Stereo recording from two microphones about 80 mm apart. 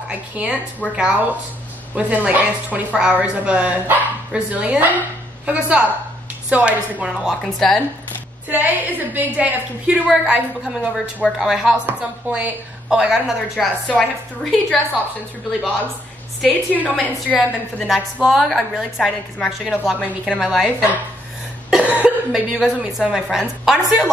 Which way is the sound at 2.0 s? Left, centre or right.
Centre.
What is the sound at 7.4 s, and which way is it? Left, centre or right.
Speech, centre.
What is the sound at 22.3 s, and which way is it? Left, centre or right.
A woman's voice, centre.